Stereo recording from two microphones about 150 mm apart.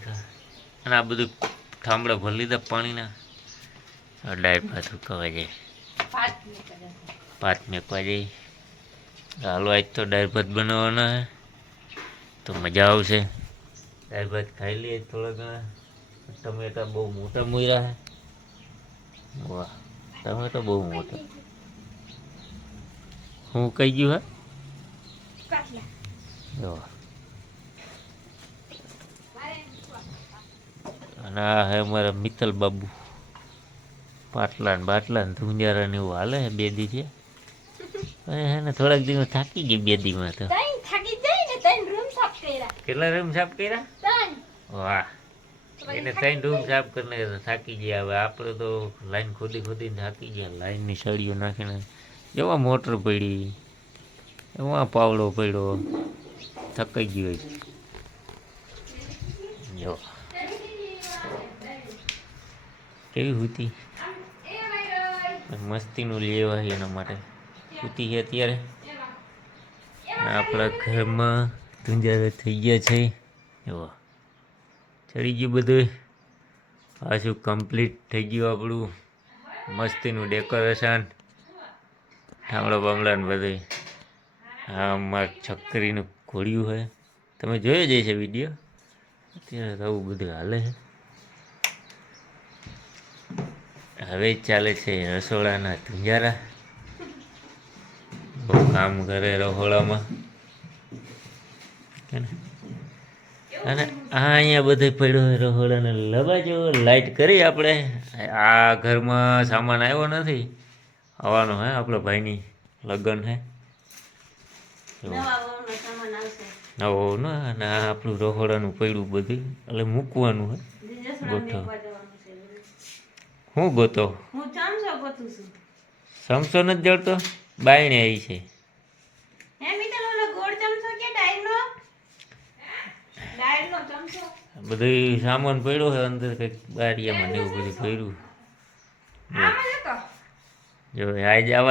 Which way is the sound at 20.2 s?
25° left (ahead or behind).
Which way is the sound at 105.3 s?
35° right (ahead or behind).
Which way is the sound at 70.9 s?
5° left (ahead or behind).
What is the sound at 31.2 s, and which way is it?
Speech, 10° right (ahead or behind).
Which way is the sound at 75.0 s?
5° right (ahead or behind).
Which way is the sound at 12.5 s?
5° right (ahead or behind).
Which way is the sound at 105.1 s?
20° right (ahead or behind).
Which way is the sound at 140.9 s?
5° left (ahead or behind).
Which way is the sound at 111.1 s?
Centre (ahead or behind).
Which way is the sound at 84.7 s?
Centre (ahead or behind).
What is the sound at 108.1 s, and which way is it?
Mantra, 10° right (ahead or behind).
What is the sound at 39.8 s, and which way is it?
Speech, 5° left (ahead or behind).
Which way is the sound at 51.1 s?
30° right (ahead or behind).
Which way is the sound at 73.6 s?
Centre (ahead or behind).